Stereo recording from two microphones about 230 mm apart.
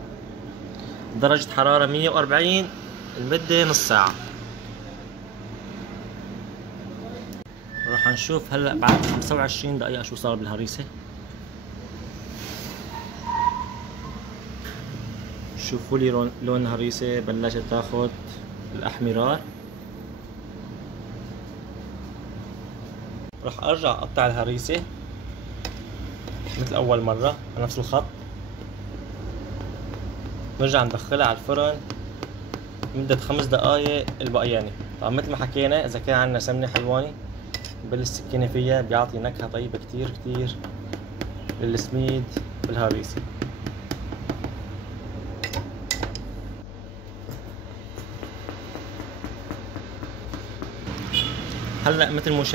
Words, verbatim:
درجة حرارة مية وأربعين، المدة نص ساعة. راح نشوف هلا بعد خمسة وعشرين دقيقة شو صار بالهريسة. شوفوا لي لون الهريسة بلشت تاخد الاحمرار. راح ارجع اقطع الهريسة مثل اول مرة على نفس الخط، نرجع ندخلها على الفرن مدة خمس دقايق البقيانة. طبعا مثل ما حكينا اذا كان عندنا سمنة حلواني نبل السكينة فيها، بيعطي نكهة طيبة كتير كتير للسميد بالهريسة. هلا مثل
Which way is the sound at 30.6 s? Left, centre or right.
Right.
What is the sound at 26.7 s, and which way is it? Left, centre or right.
Speech, right.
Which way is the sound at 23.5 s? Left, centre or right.
Right.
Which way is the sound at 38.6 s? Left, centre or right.
Centre.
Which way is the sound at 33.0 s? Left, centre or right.
Right.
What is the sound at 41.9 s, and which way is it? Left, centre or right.
Speech, right.